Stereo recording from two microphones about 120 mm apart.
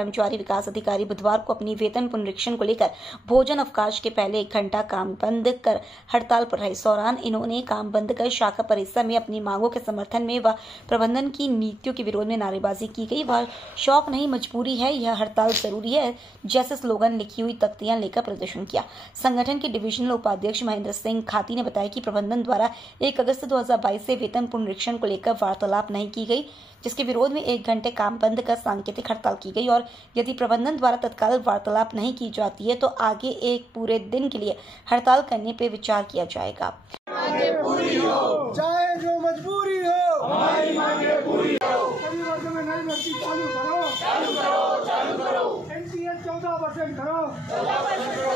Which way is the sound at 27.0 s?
Centre (ahead or behind).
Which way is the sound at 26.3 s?
35° right (ahead or behind).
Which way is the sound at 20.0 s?
5° right (ahead or behind).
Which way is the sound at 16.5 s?
5° right (ahead or behind).